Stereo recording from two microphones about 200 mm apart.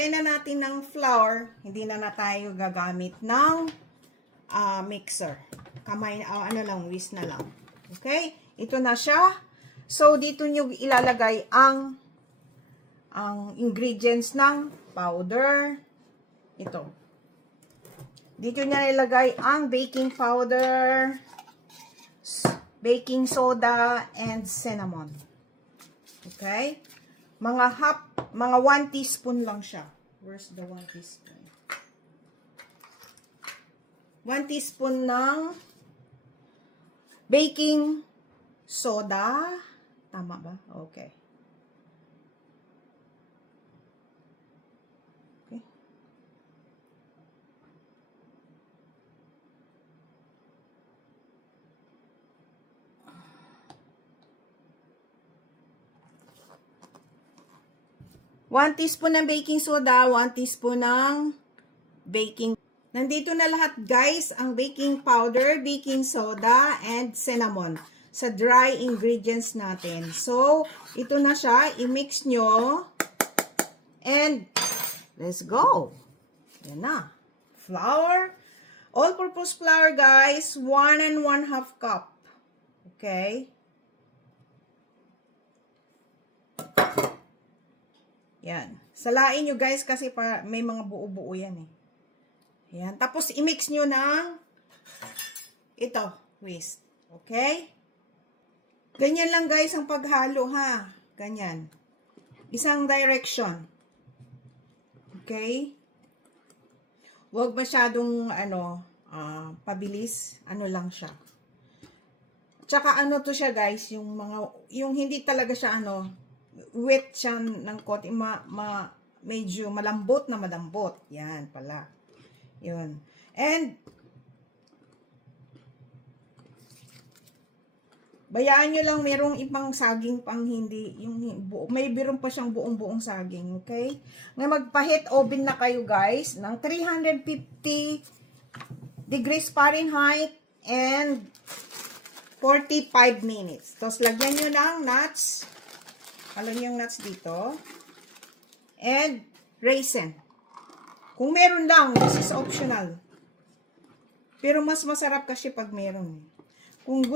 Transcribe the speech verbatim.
Lagyan na natin ng flour. Hindi na na tayo gagamit ng uh, mixer. Kamay, uh, ano lang, whisk na lang. Okay? Ito na siya. So, dito nyo ilalagay ang ang ingredients ng powder. Ito. Dito nyo ilalagay ang baking powder, baking soda, and cinnamon. Okay? Mga half, mga one teaspoon lang siya. Where's the one teaspoon? one teaspoon ng baking soda. Tama ba? Okay. Okay. one teaspoon ng baking soda, one teaspoon ng baking. Nandito na lahat guys, ang baking powder, baking soda, and cinnamon sa dry ingredients natin. So, ito na siya, i-mix nyo, and let's go. Yan na. Flour, all-purpose flour guys, one and one half cup. Okay? Yan. Salain nyo guys kasi pa, may mga buo-buo yan eh. Yan. Tapos i-mix nyo ng ito, whisk. Okay? Ganyan lang guys ang paghalo ha. Ganyan. Isang direction. Okay? Huwag masyadong ano, uh, pabilis. Ano lang siya. Tsaka ano to siya guys, yung mga, yung hindi talaga siya ano, wet siya ng konti, ma, ma, medyo malambot na malambot. Yan pala. Yun. And, bayaan nyo lang, merong ibang saging pang hindi, yung buo, may birong pa siyang buong-buong saging, okay? Ngayon, magpa-heat oven na kayo guys, ng three hundred fifty degrees Fahrenheit and forty-five minutes. Tapos, lagyan nyo ng nuts. Alam niyo yung nuts dito. And raisin. Kung meron lang, this is optional. Pero mas masarap kasi pag meron. Kung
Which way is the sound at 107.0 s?
30° left (ahead or behind).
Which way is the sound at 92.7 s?
30° left (ahead or behind).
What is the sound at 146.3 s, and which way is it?
Speech, 30° left (ahead or behind).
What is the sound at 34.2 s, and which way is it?
A woman's voice, 40° left (ahead or behind).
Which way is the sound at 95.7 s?
40° left (ahead or behind).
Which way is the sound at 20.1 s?
20° left (ahead or behind).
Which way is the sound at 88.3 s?
30° left (ahead or behind).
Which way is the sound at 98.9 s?
30° left (ahead or behind).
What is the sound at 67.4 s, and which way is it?
A woman's voice, 30° left (ahead or behind).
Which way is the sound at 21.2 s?
Centre (ahead or behind).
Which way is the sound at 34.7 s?
30° left (ahead or behind).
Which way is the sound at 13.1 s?
25° left (ahead or behind).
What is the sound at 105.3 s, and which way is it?
Speech, 30° left (ahead or behind).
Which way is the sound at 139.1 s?
25° left (ahead or behind).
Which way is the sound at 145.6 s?
Centre (ahead or behind).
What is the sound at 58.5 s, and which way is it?
A woman's voice, 10° left (ahead or behind).